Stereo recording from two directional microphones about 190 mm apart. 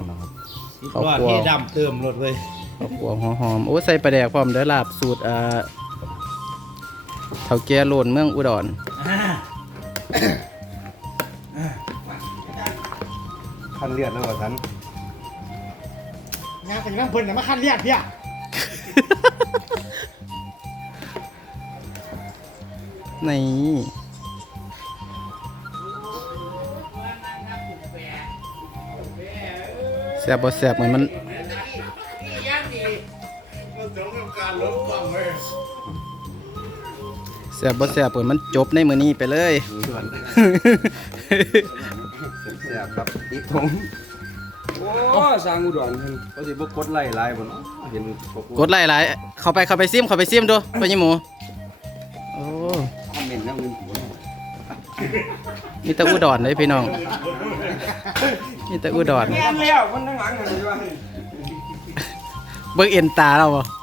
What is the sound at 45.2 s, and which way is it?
Speech, 60° left (ahead or behind).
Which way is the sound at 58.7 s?
Centre (ahead or behind).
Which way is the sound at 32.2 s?
65° right (ahead or behind).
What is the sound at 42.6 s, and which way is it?
Music, centre (ahead or behind).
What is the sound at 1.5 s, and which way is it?
Speech, 40° right (ahead or behind).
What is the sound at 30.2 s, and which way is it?
Speech, 5° right (ahead or behind).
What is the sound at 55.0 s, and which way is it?
Music, centre (ahead or behind).